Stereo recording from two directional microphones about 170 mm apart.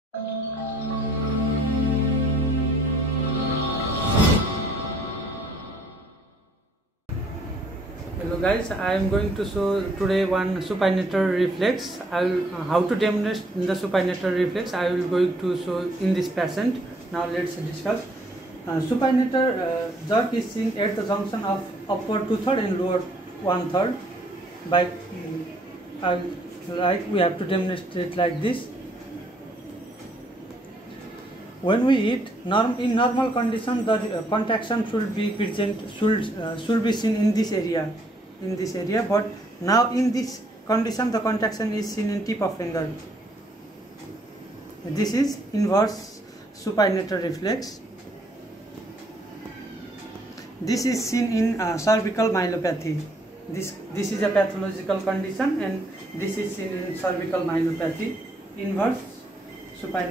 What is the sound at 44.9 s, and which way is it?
Speech, 20° left (ahead or behind).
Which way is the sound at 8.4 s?
5° left (ahead or behind).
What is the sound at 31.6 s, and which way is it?
Speech, 30° left (ahead or behind).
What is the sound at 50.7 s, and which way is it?
Speech, 20° left (ahead or behind).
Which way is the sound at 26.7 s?
30° left (ahead or behind).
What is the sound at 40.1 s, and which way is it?
Speech, 20° left (ahead or behind).